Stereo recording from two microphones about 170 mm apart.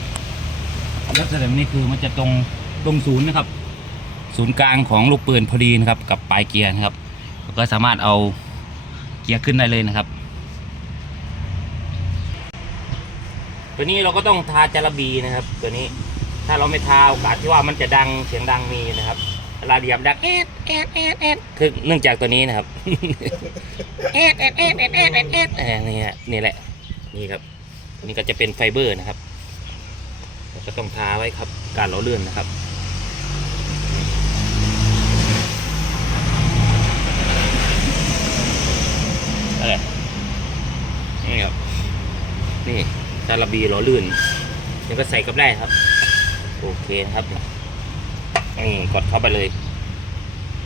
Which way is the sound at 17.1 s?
55° right (ahead or behind).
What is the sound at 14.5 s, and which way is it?
Speech, 60° right (ahead or behind).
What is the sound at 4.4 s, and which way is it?
Speech, 80° right.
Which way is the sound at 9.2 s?
15° right (ahead or behind).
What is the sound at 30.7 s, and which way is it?
Speech, 70° right (ahead or behind).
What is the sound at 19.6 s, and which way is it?
Speech, 90° right.